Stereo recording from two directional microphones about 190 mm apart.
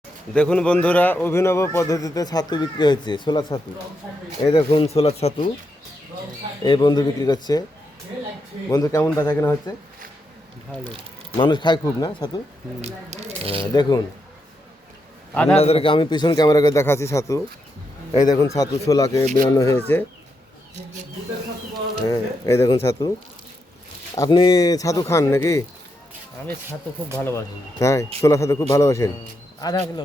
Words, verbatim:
দেখুন বন্ধুরা, অভিনব পদ্ধতিতে ছাতু বিক্রি হচ্ছে, ছোলা ছাতু। এই দেখুন ছোলা ছাতু এই বন্ধু বিক্রি করছে। বন্ধু কেমন বেচা কেনা হচ্ছে? ভালো, মানুষ খায় খুব না ছাতু? দেখুন আপনাদেরকে আমি পিছন ক্যামেরাকে দেখাচ্ছি ছাতু। এই দেখুন ছাতু ছোলাকে বানানো হয়েছে। হ্যাঁ, এই দেখুন ছাতু। আপনি ছাতু খান নাকি? আমি ছাতু খুব ভালোবাসি। হ্যাঁ, ছোলা ছাতু খুব ভালোবাসেন? আধা কিলো।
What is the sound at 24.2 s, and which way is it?
Speech, 20° left (ahead or behind).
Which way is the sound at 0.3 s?
5° left (ahead or behind).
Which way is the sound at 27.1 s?
15° left (ahead or behind).